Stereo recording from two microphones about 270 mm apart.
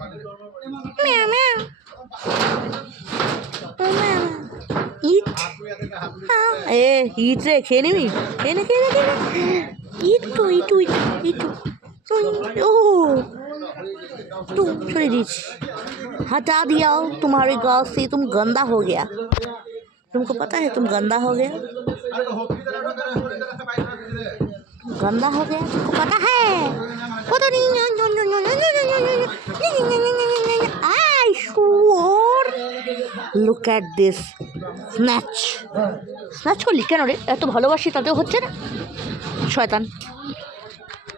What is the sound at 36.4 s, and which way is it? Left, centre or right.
A woman's voice, centre.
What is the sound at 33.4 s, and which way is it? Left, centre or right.
Speech, centre.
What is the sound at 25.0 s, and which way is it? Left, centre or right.
Speech, centre.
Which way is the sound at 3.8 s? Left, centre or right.
Right.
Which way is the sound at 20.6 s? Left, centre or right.
Right.